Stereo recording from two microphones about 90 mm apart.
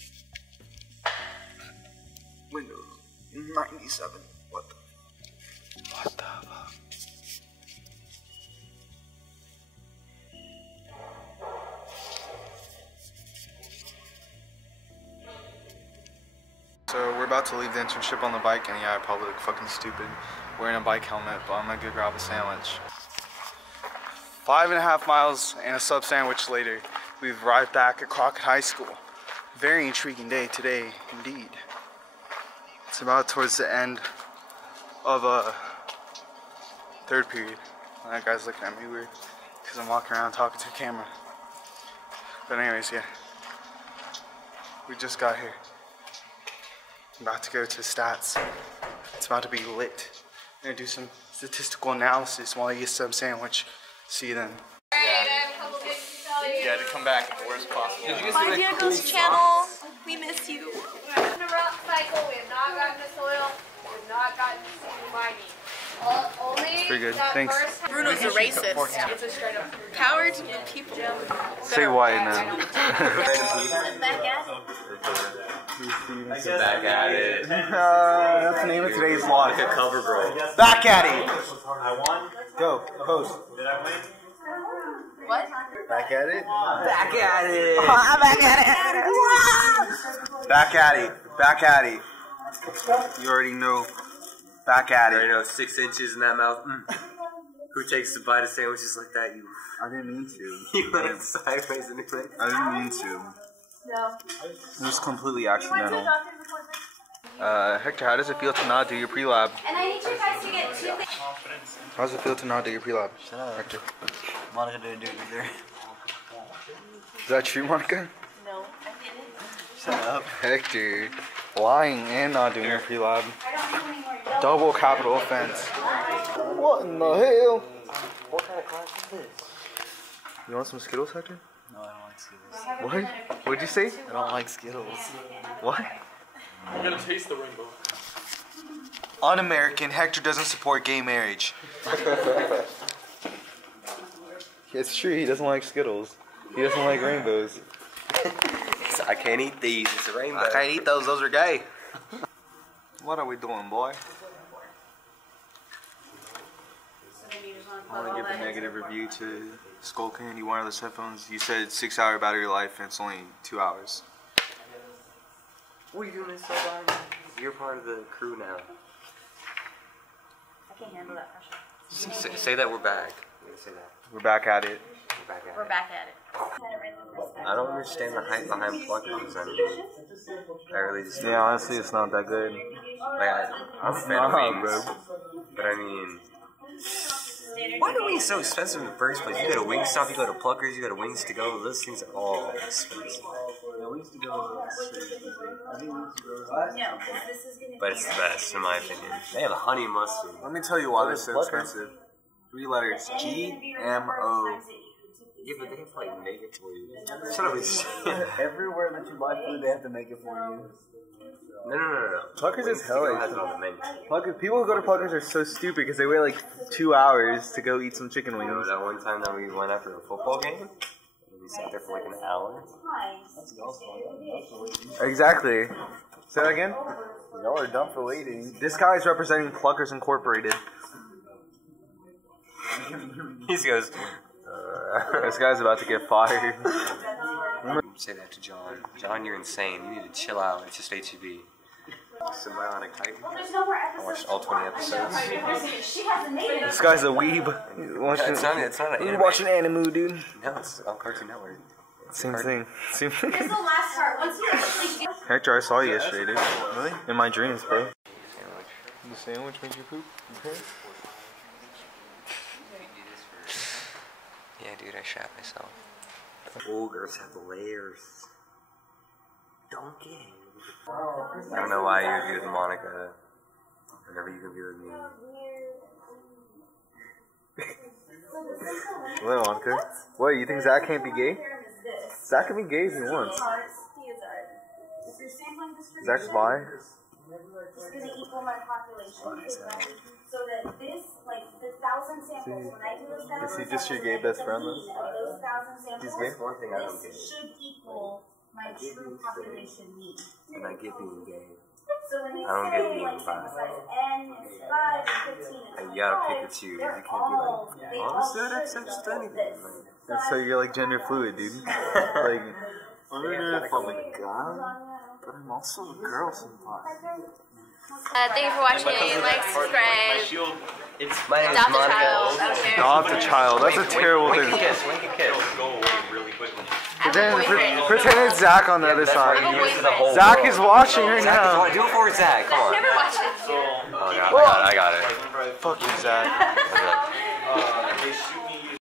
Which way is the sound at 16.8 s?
5° left (ahead or behind).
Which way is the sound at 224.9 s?
35° left (ahead or behind).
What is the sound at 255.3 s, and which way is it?
Speech, centre (ahead or behind).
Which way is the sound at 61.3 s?
15° left (ahead or behind).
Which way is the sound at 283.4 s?
Centre (ahead or behind).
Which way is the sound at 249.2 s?
20° right (ahead or behind).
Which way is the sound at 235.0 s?
5° right (ahead or behind).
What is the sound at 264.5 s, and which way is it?
Speech, centre (ahead or behind).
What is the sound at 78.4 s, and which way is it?
Music, 25° right (ahead or behind).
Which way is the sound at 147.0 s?
25° right (ahead or behind).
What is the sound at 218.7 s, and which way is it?
Speech, 20° right (ahead or behind).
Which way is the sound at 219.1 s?
5° right (ahead or behind).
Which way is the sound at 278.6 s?
Centre (ahead or behind).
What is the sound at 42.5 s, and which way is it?
Speech, centre (ahead or behind).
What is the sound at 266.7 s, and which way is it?
Speech, 10° left (ahead or behind).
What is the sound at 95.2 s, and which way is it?
A man's voice, 25° left (ahead or behind).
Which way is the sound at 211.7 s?
20° right (ahead or behind).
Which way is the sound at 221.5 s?
Centre (ahead or behind).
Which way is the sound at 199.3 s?
20° left (ahead or behind).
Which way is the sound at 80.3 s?
5° left (ahead or behind).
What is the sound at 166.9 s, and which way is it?
Speech, 40° right (ahead or behind).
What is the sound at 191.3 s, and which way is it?
Speech, 10° left (ahead or behind).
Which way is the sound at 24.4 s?
5° left (ahead or behind).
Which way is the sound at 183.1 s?
Centre (ahead or behind).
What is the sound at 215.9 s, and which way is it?
Speech, 20° left (ahead or behind).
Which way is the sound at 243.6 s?
20° left (ahead or behind).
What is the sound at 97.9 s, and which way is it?
A man's voice, 25° left (ahead or behind).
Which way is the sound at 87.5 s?
40° right (ahead or behind).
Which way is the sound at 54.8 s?
15° left (ahead or behind).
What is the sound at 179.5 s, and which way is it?
Speech, 15° left (ahead or behind).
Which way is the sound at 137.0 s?
30° left (ahead or behind).